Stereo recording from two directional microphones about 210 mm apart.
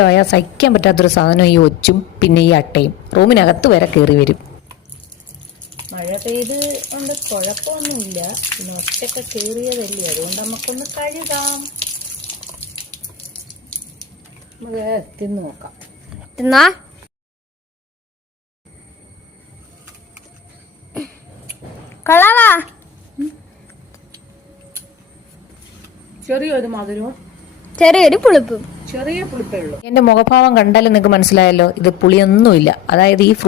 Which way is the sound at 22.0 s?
10° left (ahead or behind).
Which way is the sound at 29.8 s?
55° left (ahead or behind).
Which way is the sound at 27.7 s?
5° left (ahead or behind).